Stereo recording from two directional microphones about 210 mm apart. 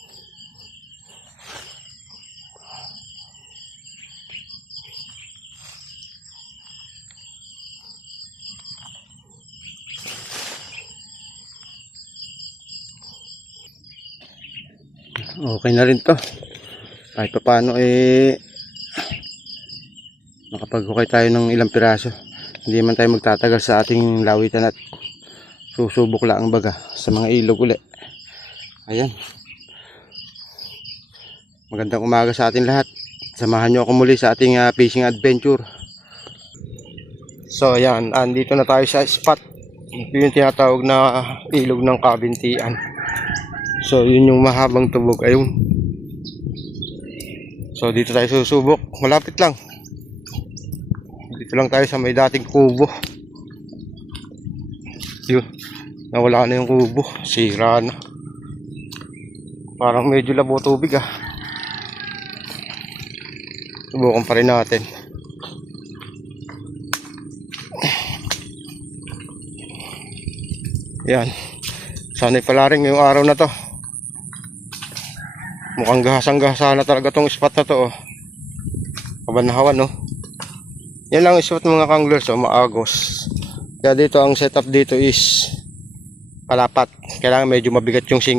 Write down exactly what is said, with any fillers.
Okay na rin to. Kahit pa paano eh nakapaghukay tayo ng ilang piraso. Hindi man tayo magtatagal sa ating lawitan at susubok lang ang baga sa mga ilog uli. Ayan. Magandang umaga sa ating lahat. Samahan nyo ako muli sa ating uh, fishing adventure. So ayan, andito na tayo sa spot. Ito yung tinatawag na ilog ng Kabintian. So yun yung mahabang tubog, ayun. So dito tayo susubok, malapit lang. Dito lang tayo sa may dating kubo. Yun, nawala na yung kubo, sira na. Parang medyo labo tubig ah. Subukan pa rin natin. Yan, sana'y palaring yung araw na to. Mukhang gahasang-gahasa na talaga tong spot na to oh. Kabanahawan oh. Yan lang ang spot mga kanglers oh, maagos. Kaya dito ang setup dito is palapat. Kailangan medyo mabigat yung sing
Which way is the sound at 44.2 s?
20° left (ahead or behind).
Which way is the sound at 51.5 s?
15° left (ahead or behind).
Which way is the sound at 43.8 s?
30° left (ahead or behind).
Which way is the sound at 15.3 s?
5° left (ahead or behind).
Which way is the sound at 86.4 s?
5° left (ahead or behind).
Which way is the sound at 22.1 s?
10° left (ahead or behind).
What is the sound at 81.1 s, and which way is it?
Speech, centre (ahead or behind).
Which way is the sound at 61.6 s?
40° left (ahead or behind).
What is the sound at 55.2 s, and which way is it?
Speech, centre (ahead or behind).